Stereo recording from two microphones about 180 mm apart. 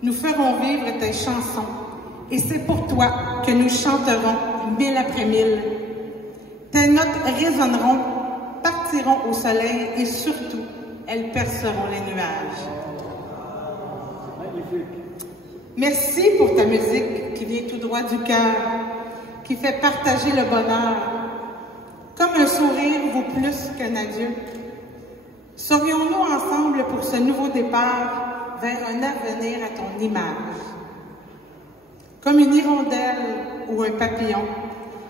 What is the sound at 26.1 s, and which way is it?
A woman's voice, 60° right (ahead or behind).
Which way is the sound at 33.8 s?
60° right (ahead or behind).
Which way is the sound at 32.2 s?
60° right (ahead or behind).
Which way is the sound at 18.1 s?
60° right (ahead or behind).